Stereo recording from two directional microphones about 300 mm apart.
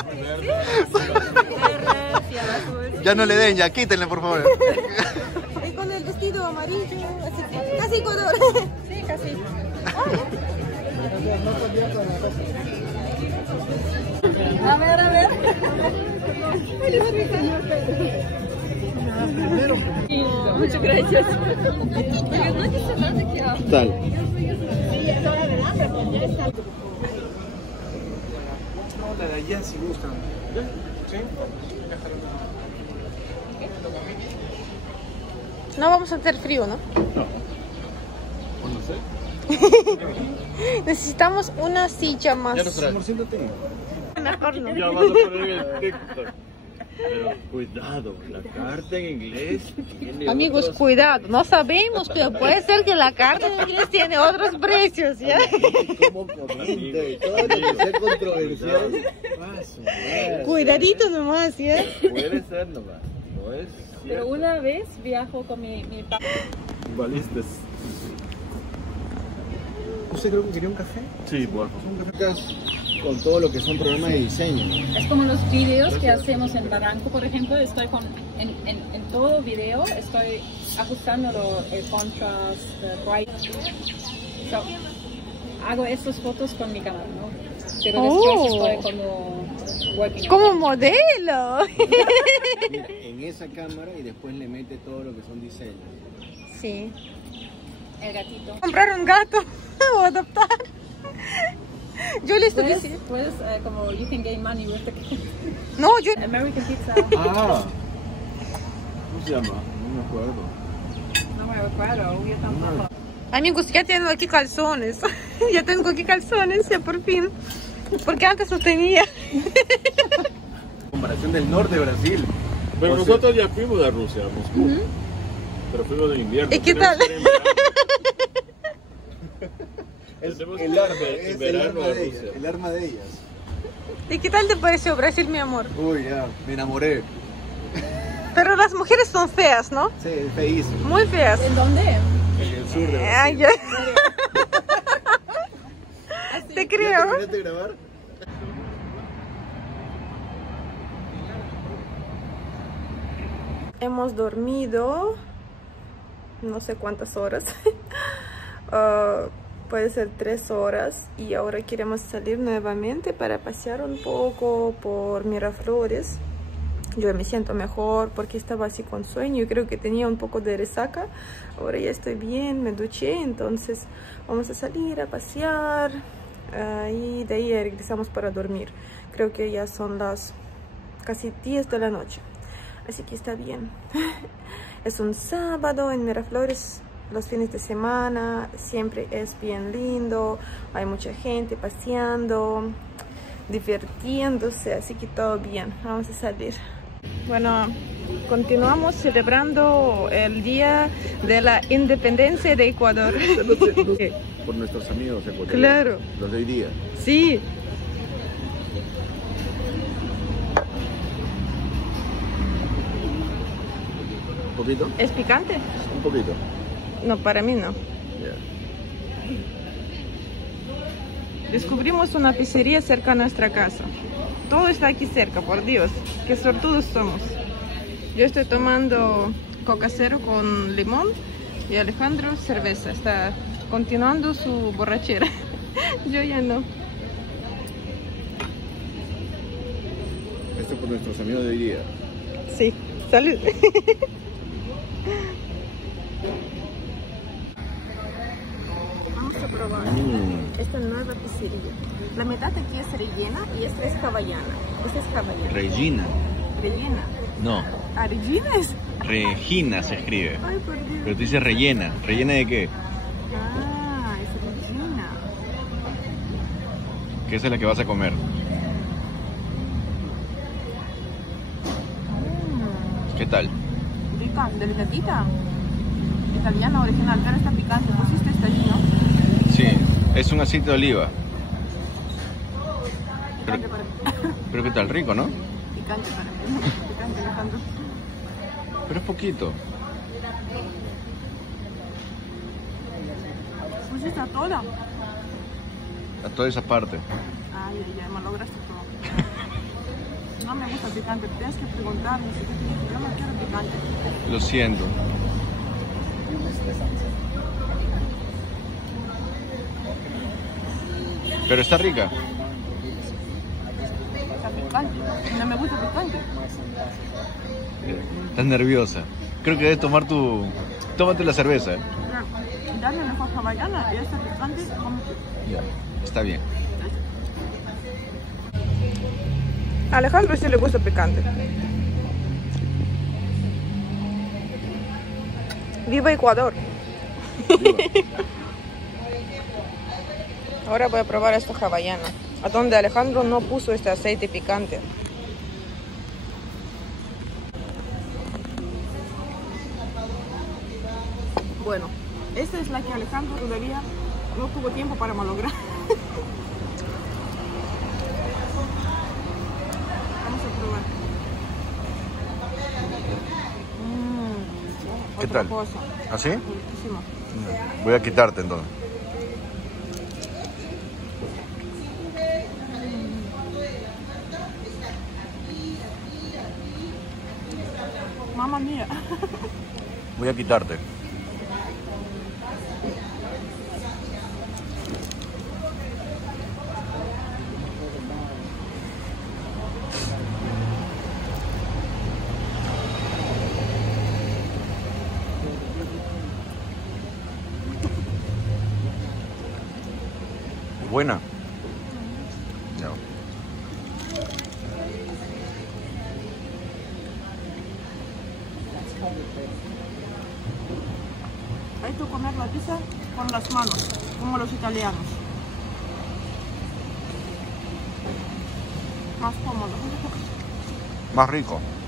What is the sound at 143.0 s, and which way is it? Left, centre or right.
Speech, centre.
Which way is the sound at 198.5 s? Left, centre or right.
Centre.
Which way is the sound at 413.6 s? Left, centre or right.
Centre.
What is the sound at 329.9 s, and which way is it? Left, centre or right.
Speech, centre.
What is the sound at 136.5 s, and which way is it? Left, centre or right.
Speech, centre.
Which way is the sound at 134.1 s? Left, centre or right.
Centre.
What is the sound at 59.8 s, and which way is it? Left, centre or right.
Speech, centre.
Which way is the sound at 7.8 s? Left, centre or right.
Centre.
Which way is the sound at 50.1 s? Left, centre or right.
Centre.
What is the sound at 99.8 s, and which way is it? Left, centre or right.
Speech, centre.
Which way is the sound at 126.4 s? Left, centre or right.
Centre.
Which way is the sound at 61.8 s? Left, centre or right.
Right.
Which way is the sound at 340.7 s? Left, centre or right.
Centre.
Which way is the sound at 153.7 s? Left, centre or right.
Centre.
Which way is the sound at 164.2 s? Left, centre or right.
Centre.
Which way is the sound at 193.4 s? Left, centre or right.
Centre.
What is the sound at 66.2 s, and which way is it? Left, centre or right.
A woman's voice, centre.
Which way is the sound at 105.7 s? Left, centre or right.
Centre.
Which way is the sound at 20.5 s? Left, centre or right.
Right.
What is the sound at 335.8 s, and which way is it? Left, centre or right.
Speech, centre.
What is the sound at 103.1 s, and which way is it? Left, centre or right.
Speech, centre.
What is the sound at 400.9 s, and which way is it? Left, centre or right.
Speech, centre.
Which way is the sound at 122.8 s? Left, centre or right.
Centre.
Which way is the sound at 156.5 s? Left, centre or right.
Centre.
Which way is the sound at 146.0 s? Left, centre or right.
Centre.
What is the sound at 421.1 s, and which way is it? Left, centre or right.
Speech, centre.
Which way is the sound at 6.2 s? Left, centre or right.
Centre.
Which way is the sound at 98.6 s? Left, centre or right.
Centre.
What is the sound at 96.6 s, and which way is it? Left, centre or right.
Speech, centre.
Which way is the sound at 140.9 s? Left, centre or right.
Centre.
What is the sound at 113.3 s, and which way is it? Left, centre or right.
A woman's voice, centre.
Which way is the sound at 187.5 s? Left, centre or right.
Centre.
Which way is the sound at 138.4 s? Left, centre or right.
Centre.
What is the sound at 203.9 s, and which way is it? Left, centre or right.
Speech, centre.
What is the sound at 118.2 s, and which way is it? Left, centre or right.
Speech, centre.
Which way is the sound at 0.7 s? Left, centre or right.
Centre.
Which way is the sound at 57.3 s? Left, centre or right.
Centre.